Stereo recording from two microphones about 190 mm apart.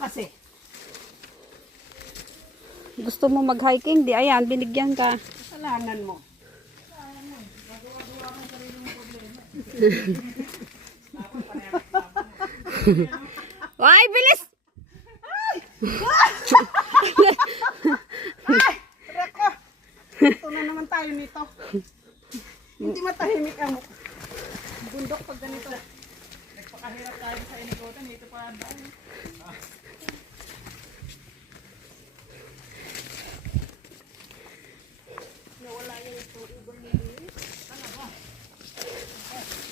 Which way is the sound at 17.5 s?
30° right (ahead or behind).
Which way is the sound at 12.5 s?
60° right (ahead or behind).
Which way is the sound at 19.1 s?
10° left (ahead or behind).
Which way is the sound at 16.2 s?
5° left (ahead or behind).